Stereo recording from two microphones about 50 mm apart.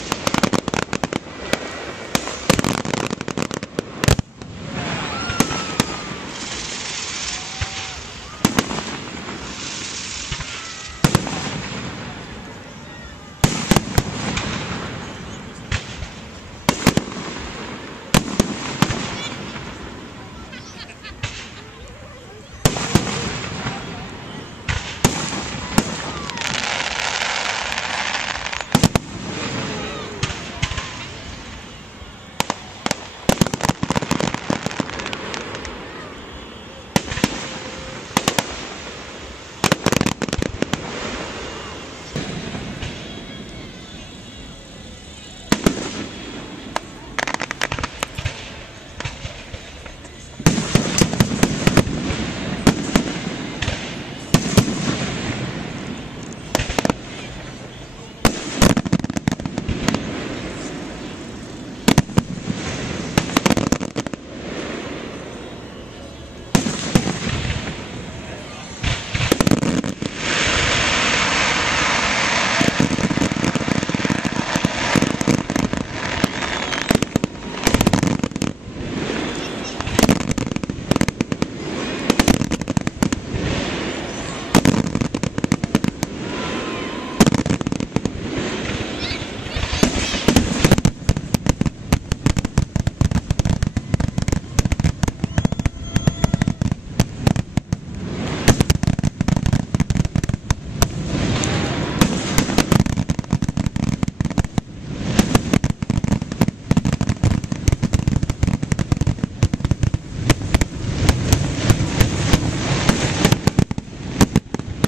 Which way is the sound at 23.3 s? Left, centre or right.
Right.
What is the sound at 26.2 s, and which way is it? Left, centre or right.
Fireworks, centre.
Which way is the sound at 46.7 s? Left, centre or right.
Centre.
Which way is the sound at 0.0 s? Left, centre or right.
Centre.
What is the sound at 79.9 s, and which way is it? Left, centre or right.
Fireworks, centre.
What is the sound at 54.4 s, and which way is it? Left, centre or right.
Fireworks, left.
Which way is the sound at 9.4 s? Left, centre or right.
Centre.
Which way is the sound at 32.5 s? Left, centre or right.
Centre.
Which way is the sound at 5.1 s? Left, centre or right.
Left.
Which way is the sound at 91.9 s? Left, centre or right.
Centre.